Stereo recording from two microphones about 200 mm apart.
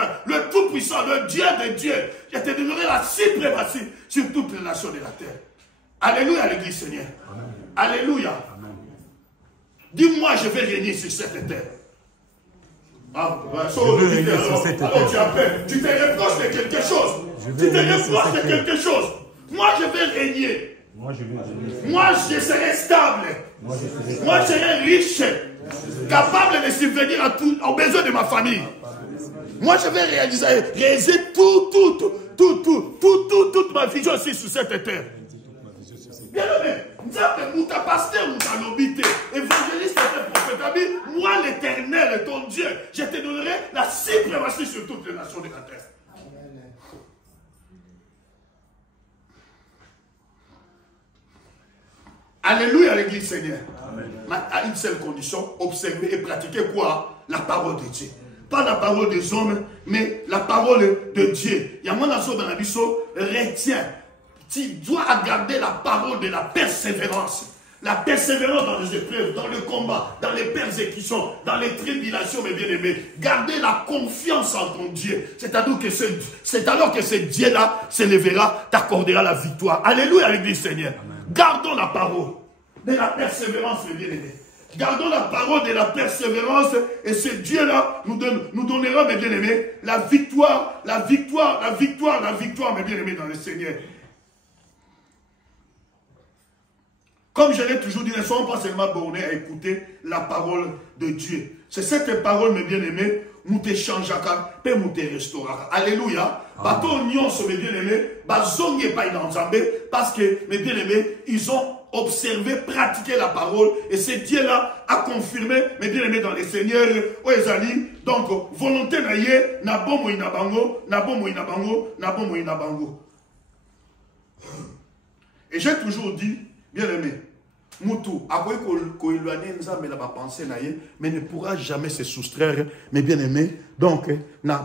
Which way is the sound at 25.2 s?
Centre (ahead or behind).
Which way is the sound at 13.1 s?
5° right (ahead or behind).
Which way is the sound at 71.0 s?
5° right (ahead or behind).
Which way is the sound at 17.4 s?
20° right (ahead or behind).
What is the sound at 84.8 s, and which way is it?
Speech, centre (ahead or behind).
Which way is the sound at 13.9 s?
25° right (ahead or behind).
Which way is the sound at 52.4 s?
Centre (ahead or behind).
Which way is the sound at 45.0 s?
Centre (ahead or behind).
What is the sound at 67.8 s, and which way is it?
Speech, centre (ahead or behind).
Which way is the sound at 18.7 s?
5° right (ahead or behind).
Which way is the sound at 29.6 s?
20° right (ahead or behind).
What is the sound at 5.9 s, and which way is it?
Music, centre (ahead or behind).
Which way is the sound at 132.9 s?
20° right (ahead or behind).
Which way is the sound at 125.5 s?
Centre (ahead or behind).